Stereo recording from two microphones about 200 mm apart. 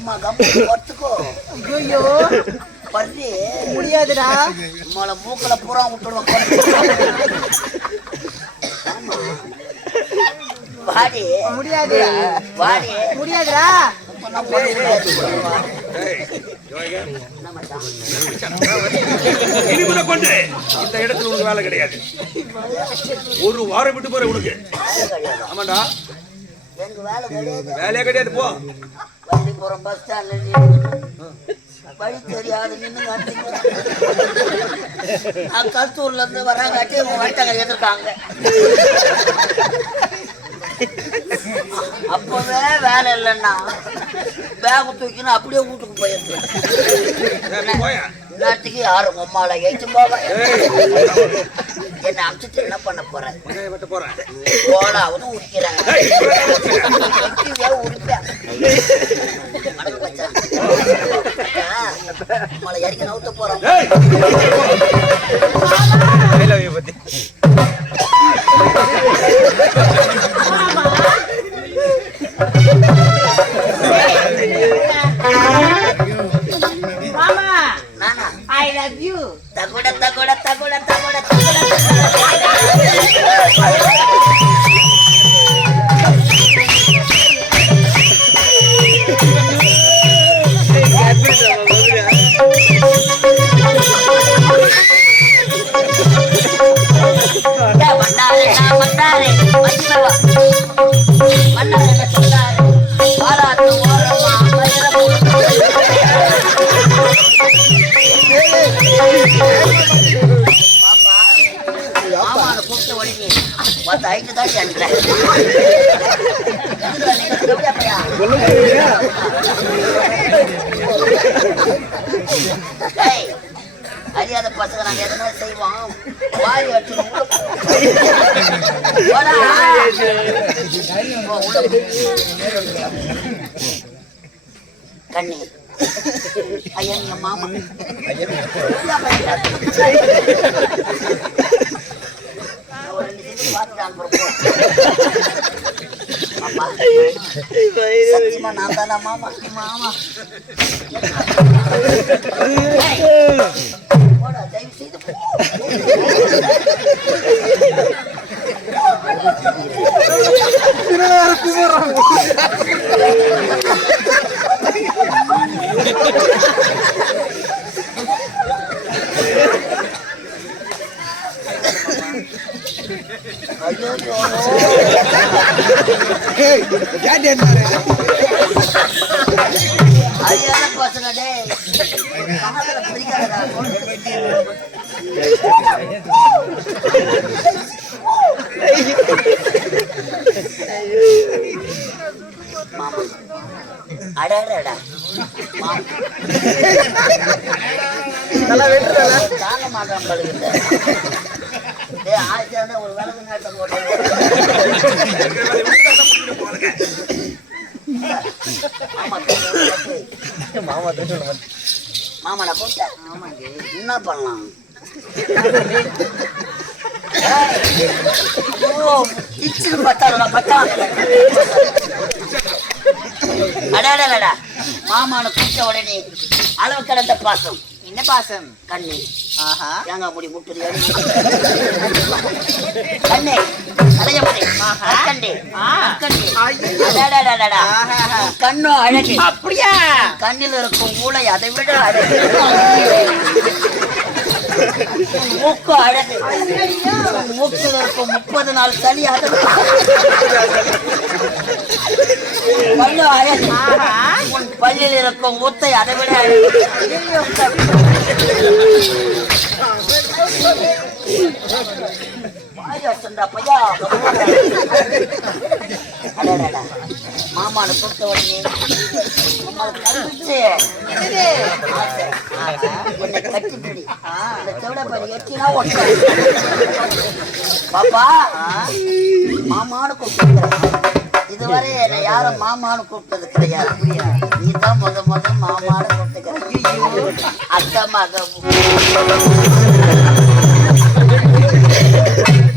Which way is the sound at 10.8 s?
10° left (ahead or behind).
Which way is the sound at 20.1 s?
5° left (ahead or behind).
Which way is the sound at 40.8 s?
10° right (ahead or behind).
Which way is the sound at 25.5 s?
5° right (ahead or behind).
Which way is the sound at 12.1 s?
15° left (ahead or behind).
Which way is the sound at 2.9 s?
10° left (ahead or behind).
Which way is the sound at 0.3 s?
40° right (ahead or behind).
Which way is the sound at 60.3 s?
35° right (ahead or behind).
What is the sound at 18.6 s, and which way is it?
Speech, 40° right (ahead or behind).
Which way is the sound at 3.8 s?
10° right (ahead or behind).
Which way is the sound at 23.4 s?
10° left (ahead or behind).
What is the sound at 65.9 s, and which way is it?
Speech, 10° right (ahead or behind).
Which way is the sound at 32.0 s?
15° left (ahead or behind).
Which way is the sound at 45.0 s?
5° left (ahead or behind).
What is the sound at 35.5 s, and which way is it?
Speech, 20° left (ahead or behind).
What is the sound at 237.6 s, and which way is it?
Speech, 10° left (ahead or behind).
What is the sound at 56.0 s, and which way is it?
Speech, 35° right (ahead or behind).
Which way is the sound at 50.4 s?
35° right (ahead or behind).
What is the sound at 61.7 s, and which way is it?
A man's voice, 10° left (ahead or behind).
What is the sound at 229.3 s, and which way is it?
Speech, 5° left (ahead or behind).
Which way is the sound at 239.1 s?
5° left (ahead or behind).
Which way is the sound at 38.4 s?
40° right (ahead or behind).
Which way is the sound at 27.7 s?
10° left (ahead or behind).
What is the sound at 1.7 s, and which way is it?
Speech, 10° right (ahead or behind).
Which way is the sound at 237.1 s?
Centre (ahead or behind).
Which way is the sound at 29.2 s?
10° left (ahead or behind).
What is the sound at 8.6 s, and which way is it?
Cough, 20° right (ahead or behind).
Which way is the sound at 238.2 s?
5° right (ahead or behind).